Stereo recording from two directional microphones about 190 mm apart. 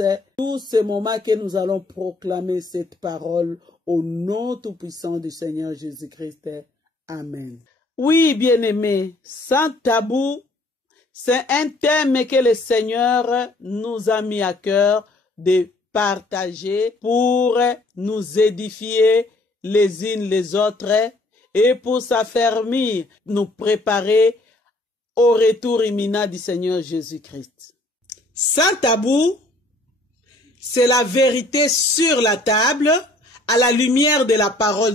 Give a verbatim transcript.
C'est tout ce moment que nous allons proclamer cette parole au nom tout-puissant du Seigneur Jésus-Christ. Amen. Oui, bien-aimés, sans tabou, c'est un thème que le Seigneur nous a mis à cœur de partager pour nous édifier les unes les autres et pour s'affermir, nous préparer au retour imminent du Seigneur Jésus-Christ. Sans tabou, c'est la vérité sur la table à la lumière de la parole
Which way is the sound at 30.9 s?
20° left (ahead or behind).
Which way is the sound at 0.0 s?
20° right (ahead or behind).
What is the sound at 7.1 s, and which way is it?
Speech, 15° right (ahead or behind).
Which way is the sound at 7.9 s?
15° left (ahead or behind).